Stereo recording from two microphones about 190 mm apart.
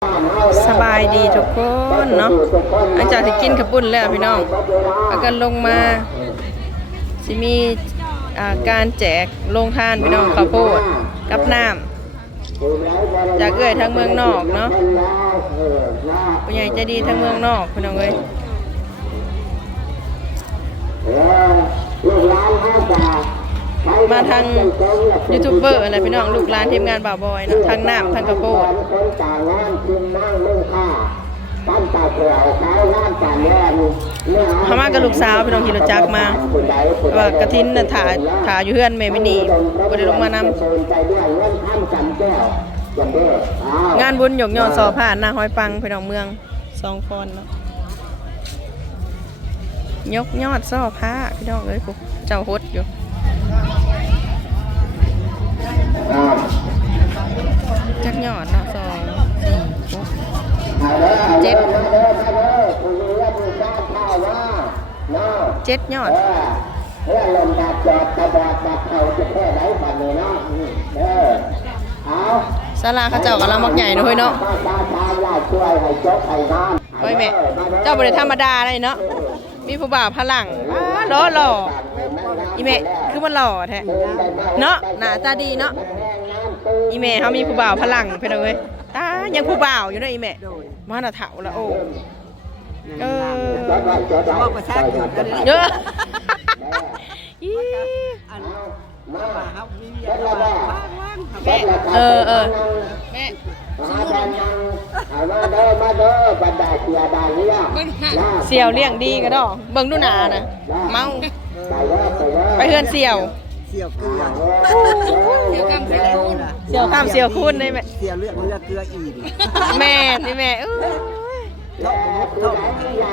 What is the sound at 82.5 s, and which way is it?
A woman's voice, 10° right (ahead or behind).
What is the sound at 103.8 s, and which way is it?
A man's voice, 45° right (ahead or behind).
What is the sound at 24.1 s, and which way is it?
Speech, 10° right (ahead or behind).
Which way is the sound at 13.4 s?
10° right (ahead or behind).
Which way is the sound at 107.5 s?
65° right (ahead or behind).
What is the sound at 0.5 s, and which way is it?
Speech, 10° right (ahead or behind).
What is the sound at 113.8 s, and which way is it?
Speech, 45° left (ahead or behind).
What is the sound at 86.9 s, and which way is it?
A woman's voice, 5° right (ahead or behind).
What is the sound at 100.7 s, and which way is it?
A woman's voice, 10° right (ahead or behind).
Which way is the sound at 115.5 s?
80° right.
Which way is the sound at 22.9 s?
60° right (ahead or behind).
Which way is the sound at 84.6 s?
10° right (ahead or behind).